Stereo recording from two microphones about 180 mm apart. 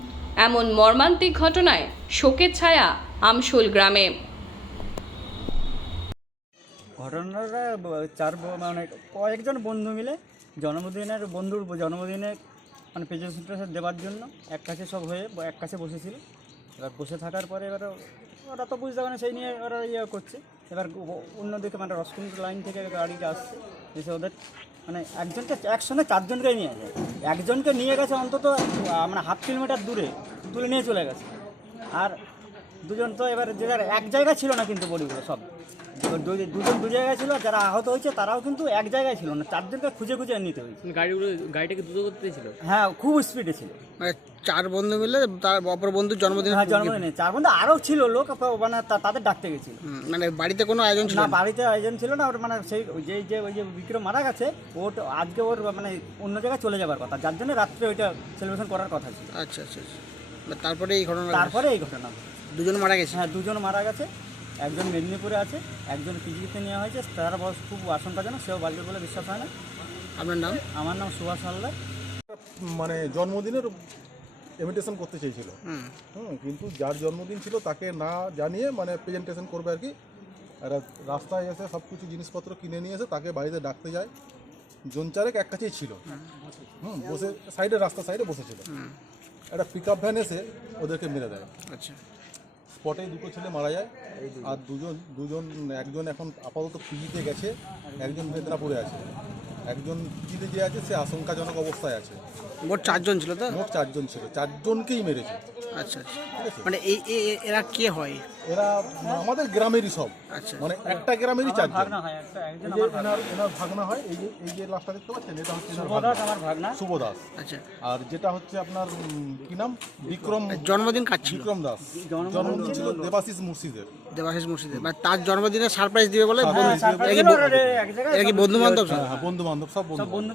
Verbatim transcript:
এমন মর্মান্তিক ঘটনায় শোকের ছায়া আমশোল গ্রামে। ঘটনাটা চার মানে কয়েকজন বন্ধু মিলে জন্মদিনের বন্ধুর জন্মদিনে মানে প্রেজেন্টেশন দেওয়ার জন্য এক কাছে সব হয়ে এক কাছে বসেছিল। এবার বসে থাকার পরে এবার ওরা তো বুঝতে পারে সেই নিয়ে ওরা ইয়ে করছে। এবার অন্যদিকে মানে রসকুন্ড লাইন থেকে গাড়িটা আসছে, এসে ওদের মানে একজনকে একসঙ্গে চারজনকেই নিয়ে যায়। একজনকে নিয়ে গেছে অন্তত মানে হাফ কিলোমিটার দূরে তুলে নিয়ে চলে গেছে। আর দুজন তো এবার যে এক জায়গায় ছিল না কিন্তু বডিগুলো সব দুজন দু জায়গায় ছিল। যারা আহত হয়েছে তারাও কিন্তু এক জায়গায় ছিল না, চারজনকে খুঁজে খুঁজে নিতে হয়েছে। গাড়িগুলো গাড়িটাকে দ্রুত করতে ছিল, হ্যাঁ খুব স্পিডে ছিল। মানে চার বন্ধু মিলে তার অপর বন্ধুর জন্মদিন, হ্যাঁ জন্মদিনে চার বন্ধু আরও ছিল লোক, মানে তাদের ডাকতে গেছিল। মানে বাড়িতে কোনো আয়োজন ছিল না, বাড়িতে আয়োজন ছিল না। ওর মানে সেই যে যে ওই যে বিক্রম মারা গেছে ওর আজকে ওর মানে অন্য জায়গায় চলে যাবার কথা, যার জন্য রাত্রে ওইটা সেলিব্রেশন করার কথা ছিল। আচ্ছা আচ্ছা আচ্ছা তারপরে এই ঘটনা তারপরে এই ঘটনা দুজন মারা গেছে। হ্যাঁ দুজন মারা গেছে, একজন মেদিনীপুরে আছে, একজন পিজিতে নেওয়া হয়েছে। তার বয়স খুব আশঙ্কাজনক, সেও বাড়বে বলে বিশ্বাস হয় না। আপনার নাম? আমার নাম সুভাষ হালদার। মানে জন্মদিনের ইনভিটেশন করতে চেয়েছিল, হুম কিন্তু যার জন্মদিন ছিল তাকে না জানিয়ে মানে প্রেজেন্টেশন করবে আর কি। আর রাস্তায় এসে সব কিছু জিনিসপত্র কিনে নিয়ে এসে তাকে বাড়িতে ডাকতে যায়। জন চারেক এক কাছেই ছিল, হুম বসে সাইডে রাস্তা সাইডে বসেছিল। একটা পিক আপ ভ্যান এসে ওদেরকে মেরে দেয়। আচ্ছা স্পটেই দুটো ছেলে মারা যায়। আর দুজন দুজন একজন এখন আপাতত পিজিতে গেছে, একজন মেদিনীপুরে আছে। একজন পিজিতে যে আছে সে আশঙ্কাজনক অবস্থায় আছে। মোট চারজন ছিল তো? মোট চারজন ছিল, চারজনকেই মেরেছে। আচ্ছা ঠিক আছে। মানে এই এরা কে হয়? এরা আমাদের গ্রামেরই সব। আচ্ছা মানে একটা গ্রামেরই চারজন। এনার ভাগনা হয়। এই যে এই যে লাস্টটা দেখতে পাচ্ছেন এটা হচ্ছে আমার ভাগনা শুভ দাস। আচ্ছা আর যেটা হচ্ছে আপনার কি নাম বিক্রম, জন্মদিন কাজ ছিল বিক্রম দাস, জন্মদিন ছিল দেবাশিস মুর্শিদের। দেবাশিস মুর্শিদের মানে তার জন্মদিনে সারপ্রাইজ দিবে বলে এক জায়গায় বন্ধু বান্ধব, হ্যাঁ বন্ধু বান্ধব সব বন্ধু।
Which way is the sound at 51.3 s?
20° right (ahead or behind).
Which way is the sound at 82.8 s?
40° right (ahead or behind).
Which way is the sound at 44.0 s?
5° right (ahead or behind).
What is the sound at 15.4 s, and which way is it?
Speech, 20° right (ahead or behind).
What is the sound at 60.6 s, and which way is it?
A man's voice, 5° right (ahead or behind).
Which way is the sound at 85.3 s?
40° right (ahead or behind).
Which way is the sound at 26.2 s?
40° right (ahead or behind).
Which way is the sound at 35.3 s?
10° right (ahead or behind).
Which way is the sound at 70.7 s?
15° right (ahead or behind).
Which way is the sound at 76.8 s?
15° right (ahead or behind).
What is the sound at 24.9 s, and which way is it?
Speech, 15° right (ahead or behind).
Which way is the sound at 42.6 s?
15° right (ahead or behind).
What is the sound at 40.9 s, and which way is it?
A man's voice, 45° left (ahead or behind).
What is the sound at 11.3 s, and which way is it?
Speech, 10° right (ahead or behind).